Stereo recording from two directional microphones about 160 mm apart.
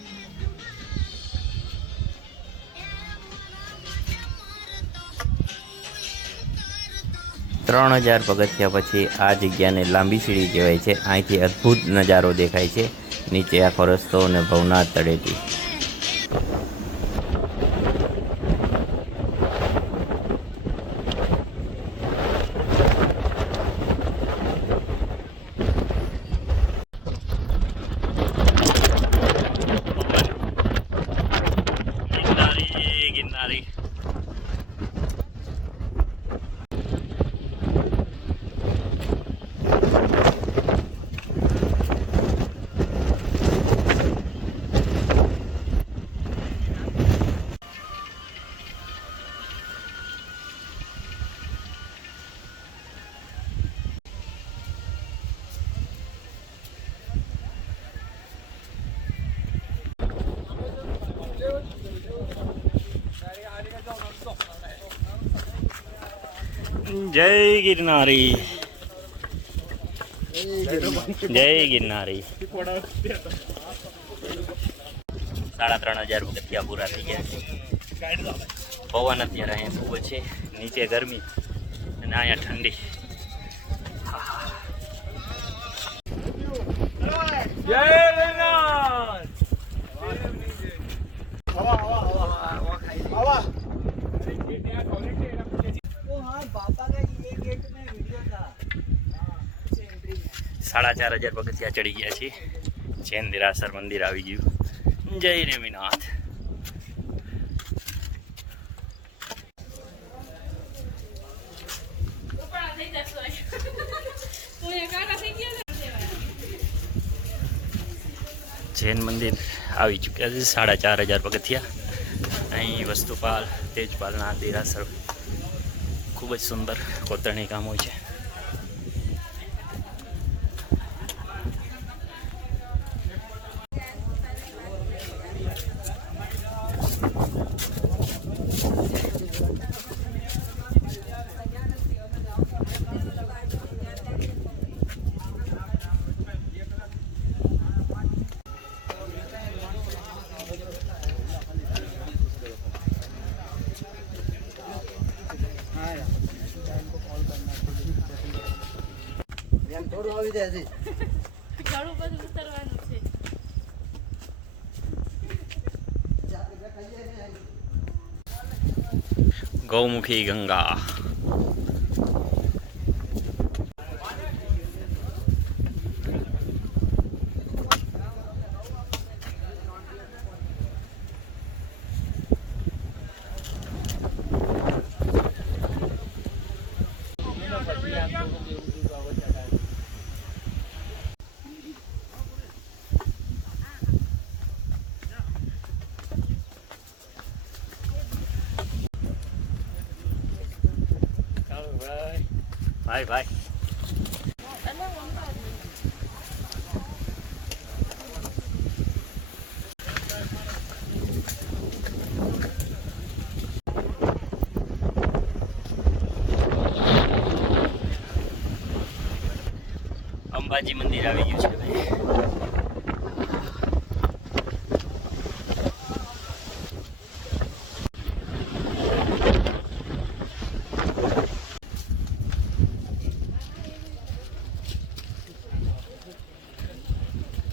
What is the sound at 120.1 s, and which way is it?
Speech, 10° right (ahead or behind).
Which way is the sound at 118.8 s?
20° right (ahead or behind).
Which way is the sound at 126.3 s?
Centre (ahead or behind).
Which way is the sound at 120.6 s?
5° left (ahead or behind).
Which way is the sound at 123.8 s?
10° right (ahead or behind).